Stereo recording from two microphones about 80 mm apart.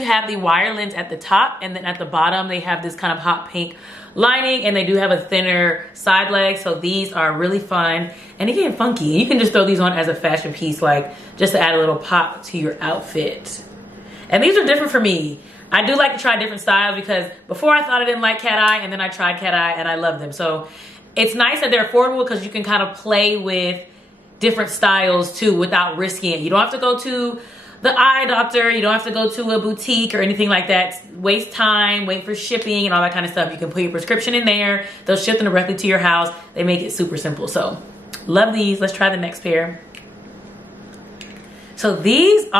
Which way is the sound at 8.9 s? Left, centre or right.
Centre.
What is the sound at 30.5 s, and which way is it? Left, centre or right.
Speech, centre.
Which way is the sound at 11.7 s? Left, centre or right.
Right.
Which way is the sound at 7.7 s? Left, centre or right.
Centre.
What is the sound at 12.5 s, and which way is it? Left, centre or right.
Speech, centre.